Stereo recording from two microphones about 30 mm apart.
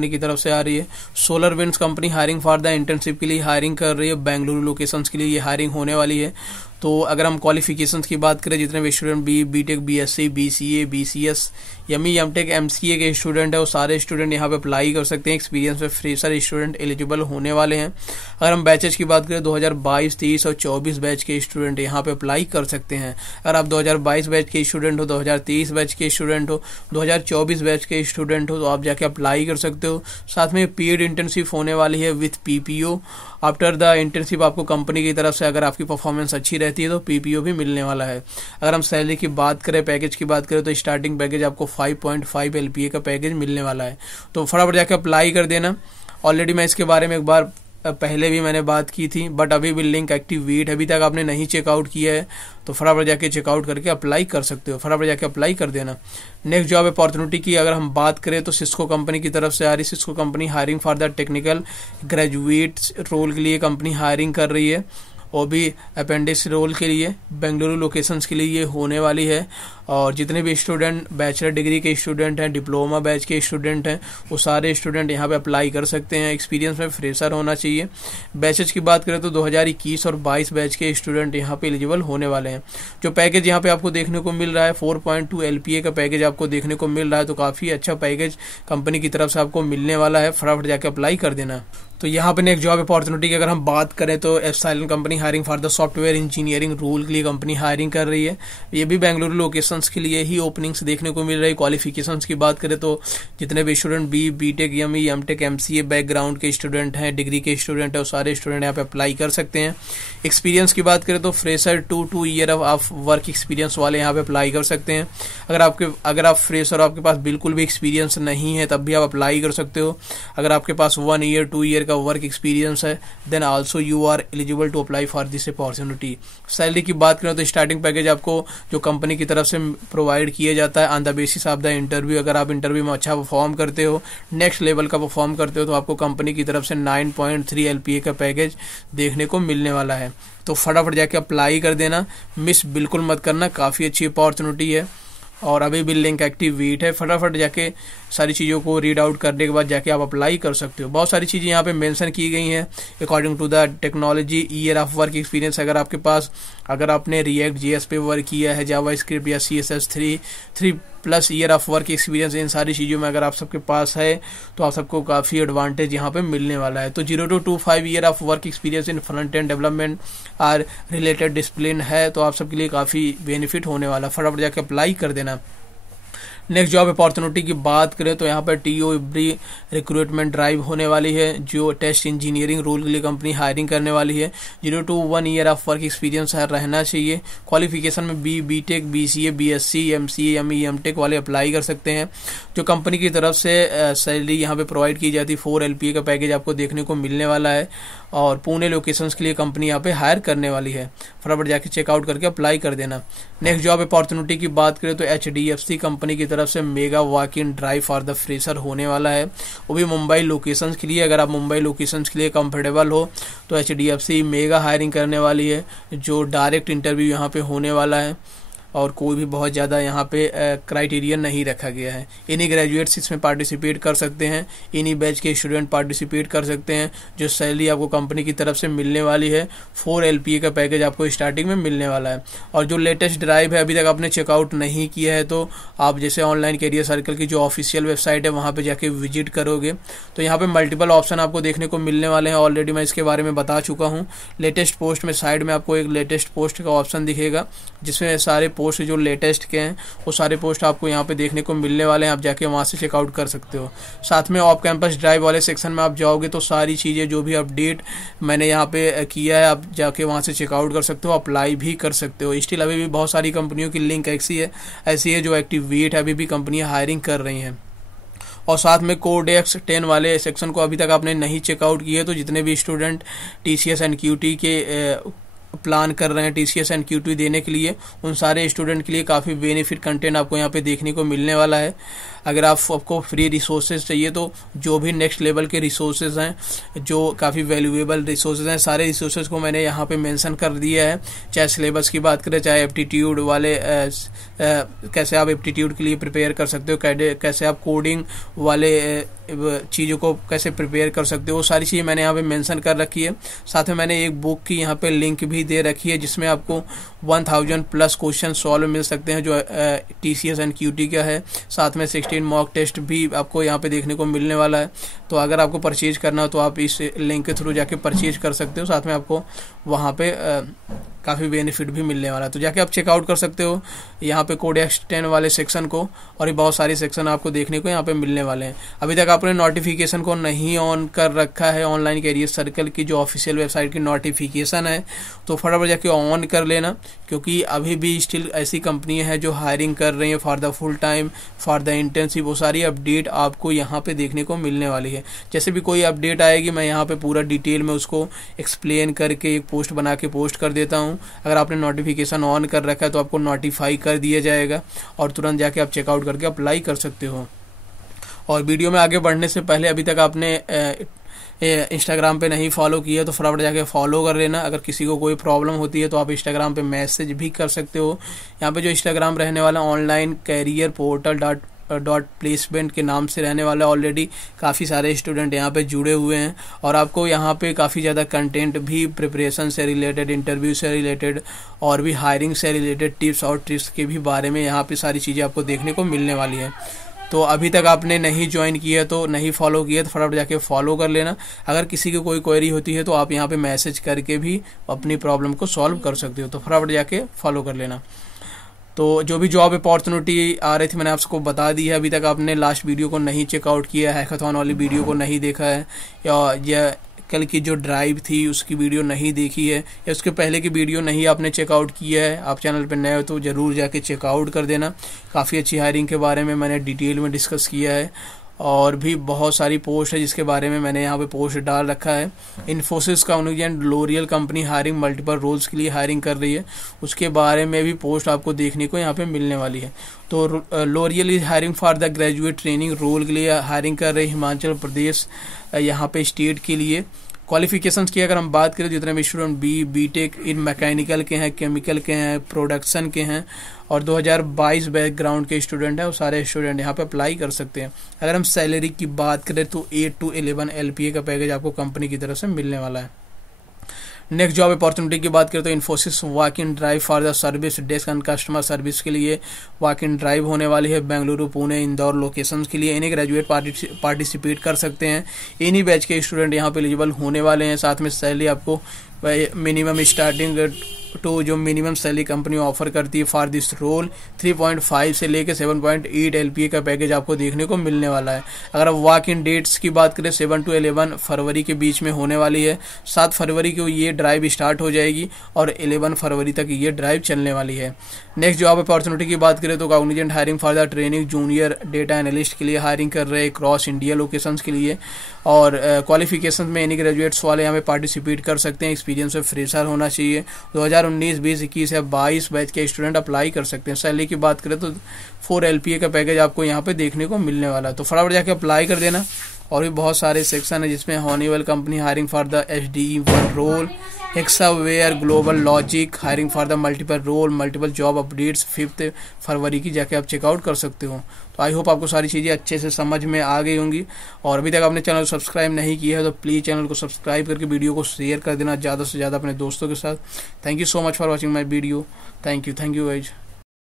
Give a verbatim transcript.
की तरफ से आ रही है। Solar winds company hiring for the internship के लिए हायरिंग कर रही है, बेंगलुरु लोकेशंस के लिए ये हायरिंग होने वाली है। तो अगर हम क्वालिफिकेशंस की बात करें, जितने भी student B BTech BSc BCA BCS ME MTech MCA के स्टूडेंट है वो सारे स्टूडेंट यहाँ पे अप्लाई कर सकते हैं। एक्सपीरियंस में फ्रेशर स्टूडेंट एलिजिबल होने वाले हैं। अगर हम बैचेस की बात करें, दो हज़ार बाईस, तेईस और चौबीस बैच के स्टूडेंट यहाँ पे अप्लाई कर सकते हैं। अगर आप दो हज़ार बाईस बैच के स्टूडेंट हो, दो हज़ार तेईस बैच के स्टूडेंट हो, दो हज़ार चौबीस बैच के स्टूडेंट हो तो आप जाके अप्लाई कर सकते हो। साथ में पेड इंटर्नशिप होने वाली है with PPO. After the internship आपको कंपनी की तरफ से अगर आपकी परफॉर्मेंस अच्छी रहती है तो पीपीओ भी मिलने वाला है। अगर हम सैलरी की बात करें, पैकेज की बात करें तो स्टार्टिंग पैकेज आपको फाइव पॉइंट फाइव एलपीए का पैकेज मिलने वाला है। तो फटाफट जाके अप्लाई कर देना। ऑलरेडी मैं इसके बारे में एक बार पहले भी मैंने बात की थी, बट अभी भी लिंक एक्टिवेट अभी तक आपने नहीं चेकआउट किया है तो फटाफट जाके चेकआउट करके अप्लाई कर सकते हो। फटाफट जाके अप्लाई कर देना। नेक्स्ट जॉब अपॉर्चुनिटी की अगर हम बात करें तो सिस्को कंपनी की तरफ से आ रही। Cisco company hiring for the technical graduates role के लिए कंपनी हायरिंग कर रही है, और भी अपेंडिक्स रोल के लिए बेंगलुरु लोकेशंस के लिए ये होने वाली है। और जितने भी स्टूडेंट बैचलर डिग्री के स्टूडेंट हैं, डिप्लोमा बैच के स्टूडेंट हैं, वो सारे स्टूडेंट यहाँ पे अप्लाई कर सकते हैं। एक्सपीरियंस में फ्रेशर होना चाहिए। बैचेज की बात करें तो दो हज़ार इक्कीस और बाईस बैच के स्टूडेंट यहाँ पे एलिजिबल होने वाले हैं। जो पैकेज यहाँ पे आपको देखने को मिल रहा है फोर पॉइंट टू एलपीए का पैकेज आपको देखने को मिल रहा है, तो काफ़ी अच्छा पैकेज कंपनी की तरफ से आपको मिलने वाला है। फटाफट जाके अप्लाई कर देना। तो यहाँ पे नेक्स्ट जॉब अपॉर्चुनिटी की अगर हम बात करें तो epsilon company hiring for the software engineering role के लिए कंपनी हायरिंग कर रही है। ये भी बेंगलुरु लोकेशंस के लिए ही ओपनिंग्स देखने को मिल रही है। क्वालिफिकेशंस की बात करें तो जितने भी student B BTech ME MTech MCA background के स्टूडेंट हैं, डिग्री के स्टूडेंट है, वो सारे स्टूडेंट यहाँ पे अप्लाई कर सकते हैं। एक्सपीरियंस की बात करें तो fresher to two year of work experience वाले यहाँ पे अप्लाई कर सकते हैं। अगर आपके अगर आप फ्रेशर आपके पास बिल्कुल भी एक्सपीरियंस नहीं है तब भी आप अप्लाई कर सकते हो। अगर आपके पास वन ईयर टू ईयर का वर्क एक्सपीरियंस है then also you are eligible to apply for this opportunity. Salary की बात करें तो स्टार्टिंग पैकेज आपको जो कंपनी की तरफ से प्रोवाइड किया जाता है on the basis of the interview. अगर आप इंटरव्यू में अच्छा परफॉर्म करते हो, नेक्स्ट लेवल का परफॉर्म करते हो, तो आपको कंपनी की तरफ से नाइन पॉइंट थ्री एलपीए का पैकेज देखने को मिलने वाला है। तो फटाफट जाके अप्लाई कर देना, मिस बिल्कुल मत करना। काफ़ी अच्छी अपॉर्चुनिटी है और अभी भी लिंक एक्टिवेट है। फटाफट जाके सारी चीज़ों को रीड आउट करने के बाद जाके आप अप्लाई कर सकते हो। बहुत सारी चीज़ें यहाँ पे मेंशन की गई हैं according to the technology, year of work experience. अगर आपके पास अगर आपने रिएक्ट जेएस पे वर्क किया है, जावा स्क्रिप्ट या C S S three three plus year of work experience, इन सारी चीज़ों में अगर आप सबके पास है तो आप सबको काफ़ी एडवांटेज यहाँ पे मिलने वाला है। तो zero to to five year of work experience in front end development और रिलेटेड डिसिप्लिन है, तो आप सबके लिए काफ़ी बेनिफिट होने वाला। फटाफट जाके अप्लाई कर देना। नेक्स्ट जॉब अपॉर्चुनिटी की बात करें तो यहाँ पर टीओ एवरी रिक्रूटमेंट ड्राइव होने वाली है, जो टेस्ट इंजीनियरिंग रोल के लिए कंपनी हायरिंग करने वाली है। Zero to one year of work experience रहना चाहिए। क्वालिफिकेशन में B BTech BCA BSc MCA ME MTech वाले अप्लाई कर सकते हैं। जो कंपनी की तरफ से सैलरी यहाँ पे प्रोवाइड की जाती है, फोर एलपीए का पैकेज आपको देखने को मिलने वाला है और पुणे लोकेशंस के लिए कंपनी यहाँ पे हायर करने वाली है। फटाफट जाके चेकआउट करके अप्लाई कर देना। नेक्स्ट जॉब अपॉर्चुनिटी की बात करें तो एचडीएफसी कंपनी की तरफ से mega walk in drive for the fresher होने वाला है, वो भी मुंबई लोकेशंस के लिए। अगर आप मुंबई लोकेशंस के लिए कंफर्टेबल हो तो एचडीएफसी मेगा हायरिंग करने वाली है, जो डायरेक्ट इंटरव्यू यहाँ पे होने वाला है और कोई भी बहुत ज़्यादा यहाँ पे क्राइटेरियन नहीं रखा गया है। इन्हीं ग्रेजुएट्स इसमें पार्टिसिपेट कर सकते हैं, इन्हीं बैच के स्टूडेंट पार्टिसिपेट कर सकते हैं। जो सैलरी आपको कंपनी की तरफ से मिलने वाली है, फोर एलपीए का पैकेज आपको स्टार्टिंग में मिलने वाला है। और जो लेटेस्ट ड्राइव है, अभी तक आपने चेकआउट नहीं किया है तो आप जैसे ऑनलाइन कैरियर सर्कल की जो ऑफिशियल वेबसाइट है वहाँ पर जाके विजिट करोगे तो यहाँ पर मल्टीपल ऑप्शन आपको देखने को मिलने वाले हैं। ऑलरेडी मैं इसके बारे में बता चुका हूँ। लेटेस्ट पोस्ट में साइड में आपको एक लेटेस्ट पोस्ट का ऑप्शन दिखेगा, जिसमें सारे पोस्ट जो लेटेस्ट के हैं वो सारे पोस्ट आपको यहाँ पे देखने को मिलने वाले हैं। आप जाके वहाँ से चेकआउट कर सकते हो। साथ में ऑफ कैंपस ड्राइव वाले सेक्शन में आप जाओगे तो सारी चीज़ें जो भी अपडेट मैंने यहाँ पे किया है आप जाके वहाँ से चेकआउट कर सकते हो, अप्लाई भी कर सकते हो। स्टिल अभी भी बहुत सारी कंपनियों की लिंक ऐसी है ऐसी है जो एक्टिवेट है, अभी भी कंपनियाँ हायरिंग कर रही हैं। और साथ में कोड एक्स टेन वाले सेक्शन को अभी तक आपने नहीं चेकआउट किए तो जितने भी स्टूडेंट टीसीएस एनक्यूटी के प्लान कर रहे हैं टीसीएस एनक्यूटी देने के लिए, उन सारे स्टूडेंट के लिए काफ़ी बेनिफिट कंटेंट आपको यहाँ पे देखने को मिलने वाला है। अगर आप आपको फ्री रिसोर्सेज चाहिए तो जो भी नेक्स्ट लेवल के रिसोर्सेज हैं, जो काफ़ी वैल्यूएबल रिसोर्सेज हैं, सारे रिसोर्सेज को मैंने यहाँ पे मेंशन कर दिया है। चाहे सिलेबस की बात करें, चाहे एप्टीट्यूड वाले आ, आ, कैसे आप एप्टीट्यूड के लिए प्रिपेयर कर सकते हो, कैसे आप कोडिंग वाले चीज़ों को कैसे प्रिपेयर कर सकते हो, वो सारी चीज़ें मैंने यहाँ पे मेंशन कर रखी है। साथ में मैंने एक बुक की यहाँ पे लिंक भी दे रखी है जिसमें आपको one thousand plus question solve मिल सकते हैं जो टीसीएस एनक्यूटी का है। साथ में सिक्सटीन मॉक टेस्ट भी आपको यहाँ पे देखने को मिलने वाला है। तो अगर आपको परचेज करना हो तो आप इस लिंक के थ्रू जाके परचेज कर सकते हो। साथ में आपको वहाँ पे काफ़ी बेनिफिट भी मिलने वाला है, तो जाके आप चेकआउट कर सकते हो यहाँ पे कोड एक्स टेन वाले सेक्शन को, और ये बहुत सारे सेक्शन आपको देखने को यहाँ पे मिलने वाले हैं। अभी तक आपने नोटिफिकेशन को नहीं ऑन कर रखा है, ऑनलाइन कैरियर सर्कल की जो ऑफिशियल वेबसाइट की नोटिफिकेशन है, तो फटाफट जाके ऑन कर लेना, क्योंकि अभी भी स्टिल ऐसी कंपनियां हैं जो हायरिंग कर रही हैं for the full time, for the internship. वो सारी अपडेट आपको यहाँ पे देखने को मिलने वाली है। जैसे भी कोई अपडेट आएगी मैं यहाँ पे पूरा डिटेल में उसको एक्सप्लेन करके एक पोस्ट बना के पोस्ट कर देता हूँ। अगर आपने नोटिफिकेशन ऑन कर रखा है तो आपको नोटिफाई कर दिया जाएगा और तुरंत जाके आप चेकआउट करके अप्लाई कर सकते हो। और वीडियो में आगे बढ़ने से पहले अभी तक आपने इंस्टाग्राम पे नहीं फॉलो किया तो फटाफट जाके फॉलो कर लेना। अगर किसी को कोई प्रॉब्लम होती है तो आप इंस्टाग्राम पे मैसेज भी कर सकते हो। यहाँ पे जो इंस्टाग्राम रहने वाला online career portal dot dot placement के नाम से रहने वाला, ऑलरेडी काफ़ी सारे स्टूडेंट यहाँ पे जुड़े हुए हैं और आपको यहाँ पे काफ़ी ज़्यादा कंटेंट भी प्रिपरेशन से रिलेटेड, इंटरव्यू से रिलेटेड और भी हायरिंग से रिलेटेड टिप्स और ट्रिक्स के भी बारे में यहाँ पे सारी चीज़ें आपको देखने को मिलने वाली है। तो अभी तक आपने नहीं ज्वाइन किया तो नहीं फॉलो किया तो फटाफट जाके फॉलो कर लेना। अगर किसी की कोई क्वेरी होती है तो आप यहाँ पे मैसेज करके भी अपनी प्रॉब्लम को सॉल्व कर सकते हो, तो फटाफट जाके फॉलो कर लेना। तो जो भी जॉब अपॉर्चुनिटी आ रही थी मैंने आपको बता दी है। अभी तक आपने लास्ट वीडियो को नहीं चेकआउट किया, हैकाथॉन वाली वीडियो को नहीं देखा है, या कल की जो ड्राइव थी उसकी वीडियो नहीं देखी है, या उसके पहले की वीडियो नहीं आपने चेकआउट किया है, आप चैनल पर नए हो तो ज़रूर जाके चेकआउट कर देना। काफ़ी अच्छी हायरिंग के बारे में मैंने डिटेल में डिस्कस किया है और भी बहुत सारी पोस्ट है जिसके बारे में मैंने यहाँ पे पोस्ट डाल रखा है। Infosys Cognizant L'Oreal company hiring multiple roles के लिए हायरिंग कर रही है, उसके बारे में भी पोस्ट आपको देखने को यहाँ पे मिलने वाली है। तो L'Oreal is hiring for the graduate training role के लिए हायरिंग कर रही है हिमाचल प्रदेश यहाँ पे स्टेट के लिए। क्वालिफिकेशंस की अगर हम बात करें, जितने भी स्टूडेंट बी बी टेक इन मैकेनिकल के हैं, केमिकल के हैं, प्रोडक्शन के हैं और दो हज़ार बाईस बैकग्राउंड के स्टूडेंट हैं, वो सारे स्टूडेंट यहाँ पे अप्लाई कर सकते हैं। अगर हम सैलरी की बात करें तो eight to eleven L P A का पैकेज आपको कंपनी की तरफ से मिलने वाला है। नेक्स्ट जॉब अपॉर्चुनिटी की बात करें तो Infosys walk in drive for the service desk and customer service के लिए वॉक इन ड्राइव होने वाली है बेंगलुरु, पुणे, इंदौर लोकेशंस के लिए। इन्हें ग्रेजुएट पार्टिसिपेट कर सकते हैं। इन्हीं बैच के स्टूडेंट यहाँ पे एलिजिबल होने वाले हैं। साथ में सैलरी आपको मिनिमम स्टार्टिंग टू जो मिनिमम सैलरी कंपनी ऑफर करती है for this role three point five से लेकर सेवन पॉइंट एट एलपीए का पैकेज आपको देखने को मिलने वाला है। अगर आप वॉक इन डेट्स की बात करें सेवन टू इलेवन फरवरी के बीच में होने वाली है। सात फरवरी को ये ड्राइव स्टार्ट हो जाएगी और इलेवन फरवरी तक ये ड्राइव चलने वाली है। नेक्स्ट जॉब अपॉर्चुनिटी की बात करें तो Cognizant hiring for the training junior data analyst के लिए हायरिंग कर रहे हैं क्रॉस इंडिया लोकेशंस के लिए। और क्वालिफिकेशन में एनी ग्रेजुएट्स वाले यहाँ पे पार्टिसिपेट कर सकते हैं। एक्सपीरियंस में फ्रेशर होना चाहिए। दो हज़ार उन्नीस बीस इक्कीस या बाईस बैच के स्टूडेंट अप्लाई कर सकते हैं। सैलरी की बात करें तो फोर एलपीए का पैकेज आपको यहाँ पे देखने को मिलने वाला है, तो फटाफट जाके अप्लाई कर देना। और भी बहुत सारे सेक्शन है जिसमें हॉनीवेल company hiring for the H D one role, Hexaware global logic hiring for the multiple role, multiple job updates fifth फरवरी की जाके आप चेकआउट कर सकते हो। तो आई होप आपको सारी चीज़ें अच्छे से समझ में आ गई होंगी। और अभी तक आपने चैनल को सब्सक्राइब नहीं किया है तो प्लीज़ चैनल को सब्सक्राइब करके वीडियो को शेयर कर देना ज़्यादा से ज़्यादा अपने दोस्तों के साथ। Thank you so much for watching my video. Thank you thank you guys.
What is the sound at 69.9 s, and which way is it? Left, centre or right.
Speech, centre.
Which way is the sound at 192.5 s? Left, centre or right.
Centre.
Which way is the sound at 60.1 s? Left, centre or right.
Left.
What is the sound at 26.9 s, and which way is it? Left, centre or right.
A man's voice, centre.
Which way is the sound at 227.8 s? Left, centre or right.
Centre.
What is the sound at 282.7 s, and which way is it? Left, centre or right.
Speech, centre.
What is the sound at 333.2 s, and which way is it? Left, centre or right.
Speech, centre.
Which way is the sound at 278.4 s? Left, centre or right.
Left.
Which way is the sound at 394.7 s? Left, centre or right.
Centre.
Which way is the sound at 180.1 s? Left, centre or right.
Centre.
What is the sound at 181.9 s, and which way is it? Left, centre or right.
Speech, centre.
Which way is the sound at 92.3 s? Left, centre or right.
Centre.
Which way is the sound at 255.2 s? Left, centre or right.
Centre.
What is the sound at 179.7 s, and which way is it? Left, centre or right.
Speech, centre.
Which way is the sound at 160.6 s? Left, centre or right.
Centre.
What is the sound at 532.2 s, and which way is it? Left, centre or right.
Speech, left.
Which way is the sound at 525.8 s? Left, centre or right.
Left.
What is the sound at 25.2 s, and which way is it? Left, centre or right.
Speech, centre.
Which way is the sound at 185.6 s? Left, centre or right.
Centre.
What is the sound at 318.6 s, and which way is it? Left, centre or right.
Speech, left.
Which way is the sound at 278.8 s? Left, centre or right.
Centre.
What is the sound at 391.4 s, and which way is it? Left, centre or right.
Speech, centre.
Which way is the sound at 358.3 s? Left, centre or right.
Centre.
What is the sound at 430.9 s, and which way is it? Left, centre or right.
Speech, centre.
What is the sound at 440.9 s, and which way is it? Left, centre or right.
Speech, centre.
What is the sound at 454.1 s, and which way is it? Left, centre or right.
Speech, centre.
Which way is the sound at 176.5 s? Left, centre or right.
Centre.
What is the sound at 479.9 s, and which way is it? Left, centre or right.
Speech, centre.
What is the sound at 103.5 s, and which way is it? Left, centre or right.
Speech, centre.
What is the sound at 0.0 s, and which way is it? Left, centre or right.
Speech, left.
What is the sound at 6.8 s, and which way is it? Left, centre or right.
Speech, left.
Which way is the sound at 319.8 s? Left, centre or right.
Centre.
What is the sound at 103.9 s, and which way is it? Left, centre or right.
Speech, left.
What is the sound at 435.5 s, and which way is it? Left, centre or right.
Speech, centre.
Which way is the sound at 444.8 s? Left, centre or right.
Centre.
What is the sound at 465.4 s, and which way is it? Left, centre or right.
Speech, centre.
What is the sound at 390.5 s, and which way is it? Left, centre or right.
Speech, left.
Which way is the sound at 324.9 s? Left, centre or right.
Centre.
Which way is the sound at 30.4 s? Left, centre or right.
Left.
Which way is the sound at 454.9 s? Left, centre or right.
Centre.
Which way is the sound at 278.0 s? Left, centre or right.
Centre.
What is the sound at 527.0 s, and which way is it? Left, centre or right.
Speech, centre.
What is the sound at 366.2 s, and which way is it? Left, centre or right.
Speech, centre.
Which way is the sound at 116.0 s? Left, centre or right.
Centre.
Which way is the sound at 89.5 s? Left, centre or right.
Left.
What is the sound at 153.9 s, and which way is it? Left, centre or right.
Speech, left.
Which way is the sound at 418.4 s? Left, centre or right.
Centre.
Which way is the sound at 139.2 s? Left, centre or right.
Centre.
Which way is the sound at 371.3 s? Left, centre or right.
Centre.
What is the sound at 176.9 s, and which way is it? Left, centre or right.
Speech, left.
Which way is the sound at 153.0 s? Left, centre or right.
Centre.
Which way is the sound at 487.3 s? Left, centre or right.
Centre.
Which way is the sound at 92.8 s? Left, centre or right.
Left.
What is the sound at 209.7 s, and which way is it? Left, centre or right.
Speech, centre.